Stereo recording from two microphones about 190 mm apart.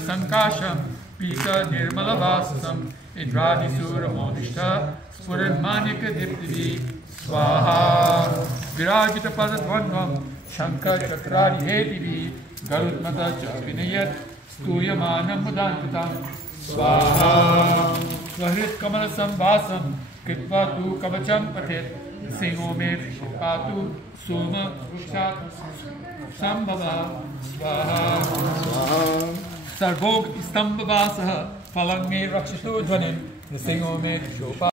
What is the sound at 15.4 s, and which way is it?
Speech, 20° left (ahead or behind).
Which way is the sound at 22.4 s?
10° left (ahead or behind).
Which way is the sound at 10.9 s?
20° left (ahead or behind).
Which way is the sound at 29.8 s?
30° left (ahead or behind).